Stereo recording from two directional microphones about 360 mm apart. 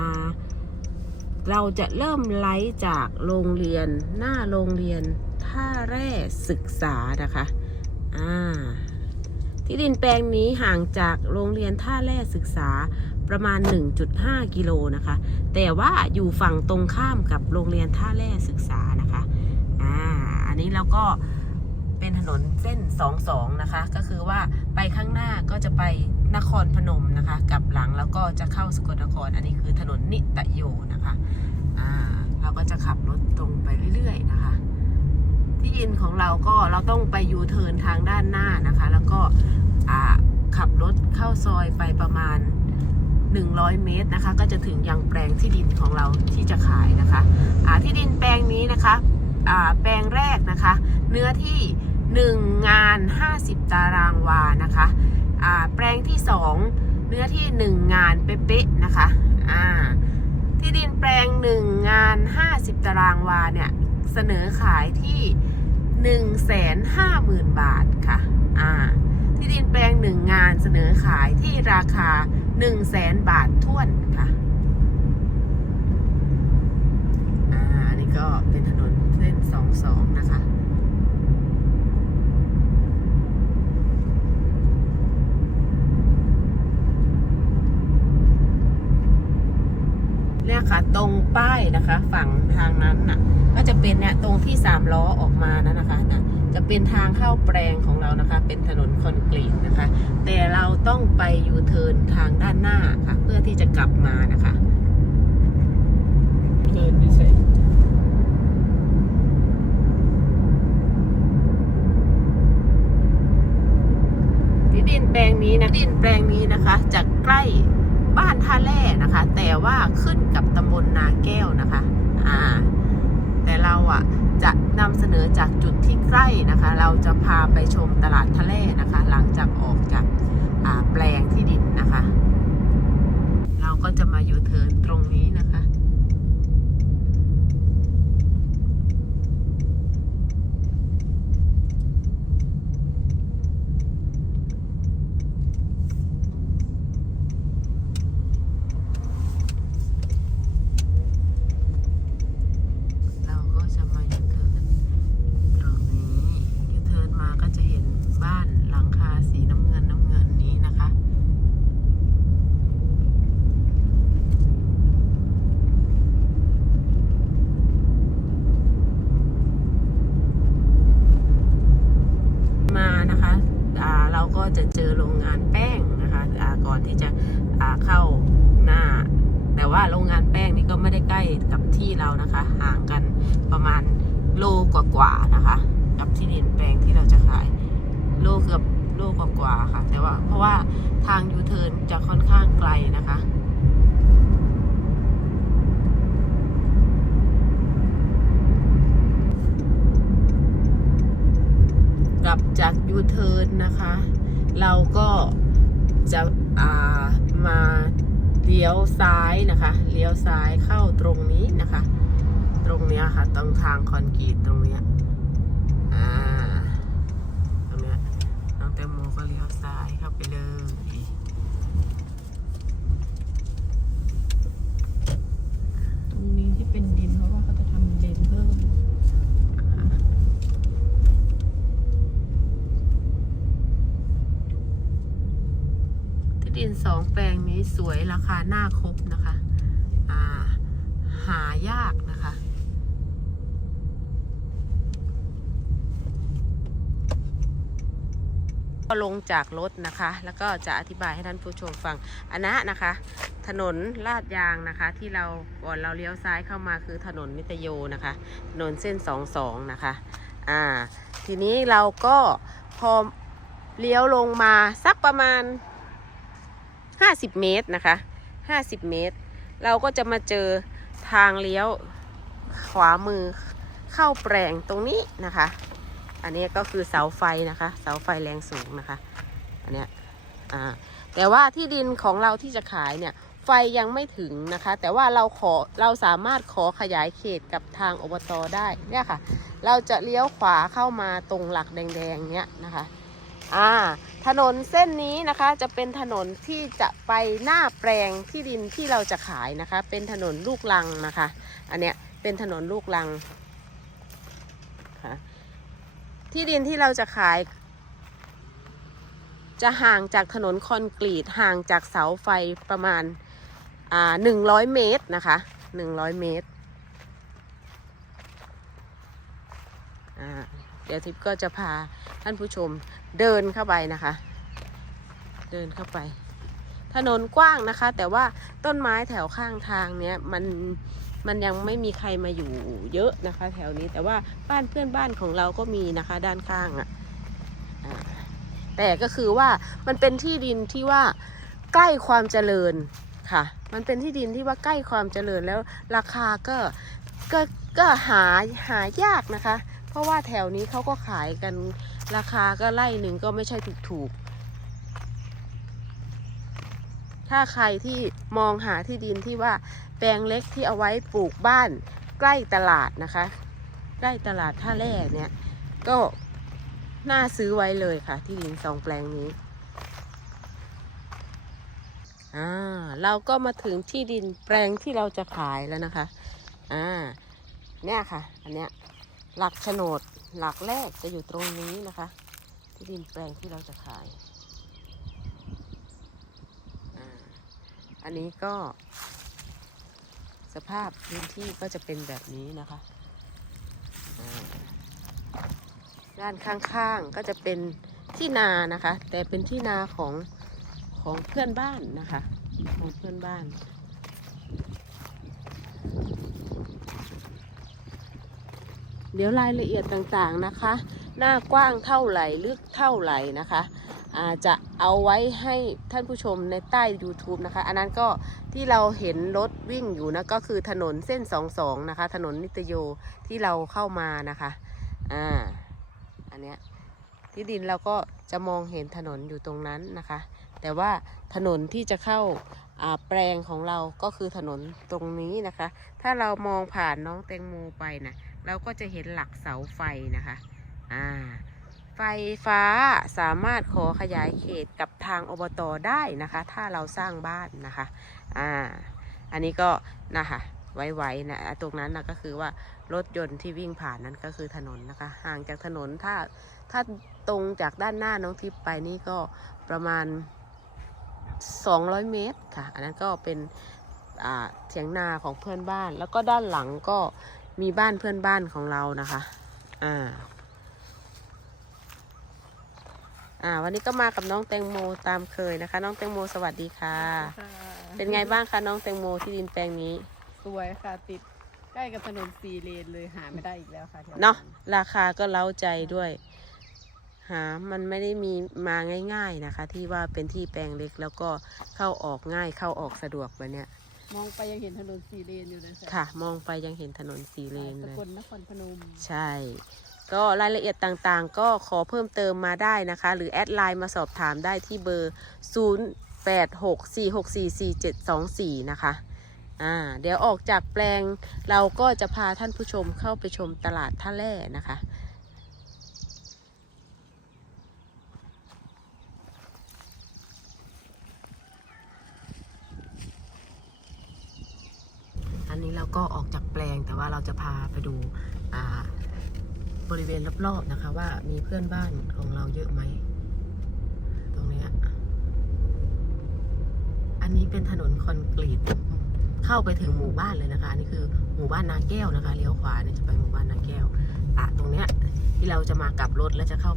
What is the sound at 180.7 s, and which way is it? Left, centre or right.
Vehicle, centre.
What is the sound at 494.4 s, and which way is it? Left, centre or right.
Speech, left.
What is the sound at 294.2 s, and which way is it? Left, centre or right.
Speech, centre.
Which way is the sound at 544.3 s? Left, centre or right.
Centre.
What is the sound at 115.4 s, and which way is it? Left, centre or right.
Speech, centre.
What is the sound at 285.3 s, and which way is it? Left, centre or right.
Speech, centre.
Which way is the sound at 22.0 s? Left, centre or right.
Centre.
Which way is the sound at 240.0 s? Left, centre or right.
Centre.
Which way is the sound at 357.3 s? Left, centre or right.
Centre.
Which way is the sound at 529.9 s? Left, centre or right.
Centre.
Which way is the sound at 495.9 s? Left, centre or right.
Centre.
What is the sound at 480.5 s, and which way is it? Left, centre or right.
Speech, centre.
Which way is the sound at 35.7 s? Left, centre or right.
Centre.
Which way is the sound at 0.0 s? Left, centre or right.
Centre.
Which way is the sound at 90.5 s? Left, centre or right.
Centre.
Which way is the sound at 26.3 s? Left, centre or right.
Centre.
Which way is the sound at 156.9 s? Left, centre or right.
Centre.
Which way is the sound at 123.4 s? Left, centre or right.
Centre.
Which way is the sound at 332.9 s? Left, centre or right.
Centre.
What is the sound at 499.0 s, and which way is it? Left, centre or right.
Speech, centre.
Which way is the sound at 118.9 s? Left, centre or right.
Centre.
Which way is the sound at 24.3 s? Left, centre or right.
Centre.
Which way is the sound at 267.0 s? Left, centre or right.
Centre.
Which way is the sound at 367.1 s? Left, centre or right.
Centre.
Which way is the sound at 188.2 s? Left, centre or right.
Centre.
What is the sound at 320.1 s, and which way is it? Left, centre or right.
Speech, centre.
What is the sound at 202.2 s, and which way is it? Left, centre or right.
Speech, centre.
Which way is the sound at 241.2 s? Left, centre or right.
Centre.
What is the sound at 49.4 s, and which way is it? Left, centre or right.
Speech, centre.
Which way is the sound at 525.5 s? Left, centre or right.
Centre.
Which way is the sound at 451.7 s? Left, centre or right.
Centre.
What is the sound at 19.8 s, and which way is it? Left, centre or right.
Cattle, centre.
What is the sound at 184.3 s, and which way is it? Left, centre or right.
Speech, centre.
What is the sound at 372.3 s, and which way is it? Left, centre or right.
Speech, centre.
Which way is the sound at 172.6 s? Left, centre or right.
Centre.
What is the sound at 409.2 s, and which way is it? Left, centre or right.
Speech, centre.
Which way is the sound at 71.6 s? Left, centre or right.
Centre.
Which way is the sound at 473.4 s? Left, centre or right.
Centre.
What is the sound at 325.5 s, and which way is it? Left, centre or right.
A woman's voice, centre.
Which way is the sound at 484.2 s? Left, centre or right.
Centre.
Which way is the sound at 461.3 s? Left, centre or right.
Centre.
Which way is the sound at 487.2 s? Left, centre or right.
Centre.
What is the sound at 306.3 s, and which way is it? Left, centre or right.
Speech, centre.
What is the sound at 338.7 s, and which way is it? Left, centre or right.
Speech, centre.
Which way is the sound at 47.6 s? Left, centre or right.
Centre.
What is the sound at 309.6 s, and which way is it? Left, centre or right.
A woman's voice, centre.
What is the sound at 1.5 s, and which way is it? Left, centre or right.
Speech, centre.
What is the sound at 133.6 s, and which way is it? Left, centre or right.
Speech, centre.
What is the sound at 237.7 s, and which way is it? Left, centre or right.
Speech, centre.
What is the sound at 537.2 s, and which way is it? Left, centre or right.
Speech, centre.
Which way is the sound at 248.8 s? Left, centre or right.
Centre.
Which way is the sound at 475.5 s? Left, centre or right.
Centre.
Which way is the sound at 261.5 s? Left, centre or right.
Centre.